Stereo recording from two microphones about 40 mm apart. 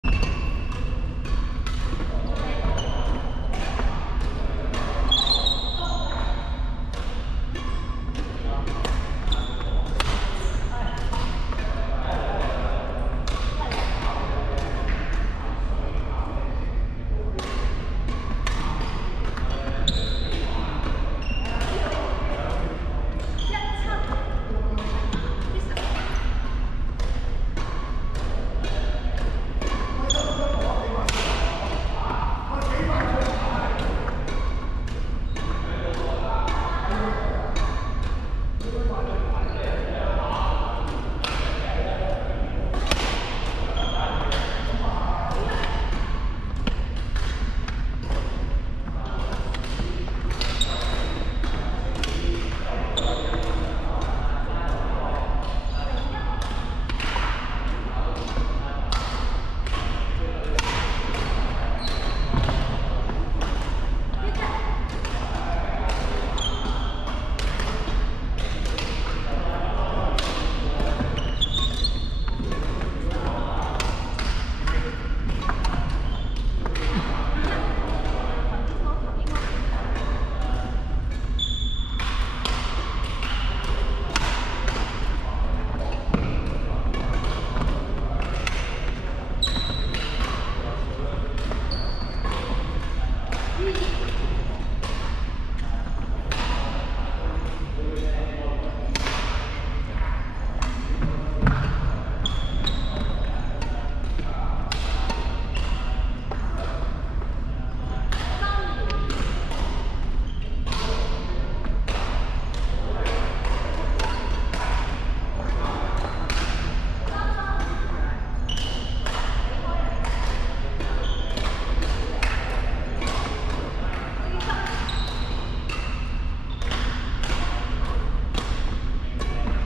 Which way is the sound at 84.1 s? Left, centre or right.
Centre.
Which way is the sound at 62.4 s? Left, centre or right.
Left.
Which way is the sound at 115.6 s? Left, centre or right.
Left.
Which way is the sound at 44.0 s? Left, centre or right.
Left.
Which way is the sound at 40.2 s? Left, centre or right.
Left.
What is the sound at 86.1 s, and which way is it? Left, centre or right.
Basketball bounce, left.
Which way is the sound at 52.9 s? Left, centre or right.
Left.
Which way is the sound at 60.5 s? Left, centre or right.
Centre.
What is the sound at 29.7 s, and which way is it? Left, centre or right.
Basketball bounce, centre.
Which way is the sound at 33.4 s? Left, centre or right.
Left.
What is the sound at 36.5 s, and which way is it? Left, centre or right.
Music, centre.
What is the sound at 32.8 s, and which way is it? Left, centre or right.
Basketball bounce, left.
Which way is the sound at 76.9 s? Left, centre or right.
Left.